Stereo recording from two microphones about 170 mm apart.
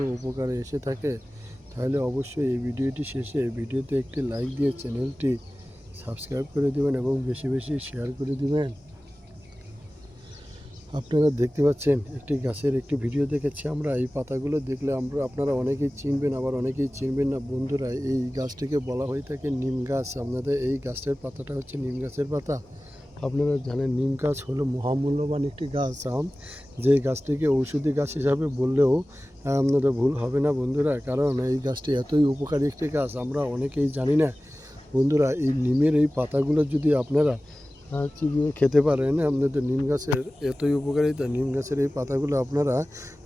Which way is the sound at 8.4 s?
30° right (ahead or behind).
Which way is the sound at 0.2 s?
20° right (ahead or behind).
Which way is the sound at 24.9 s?
35° right (ahead or behind).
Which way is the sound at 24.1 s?
15° right (ahead or behind).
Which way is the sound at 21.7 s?
15° right (ahead or behind).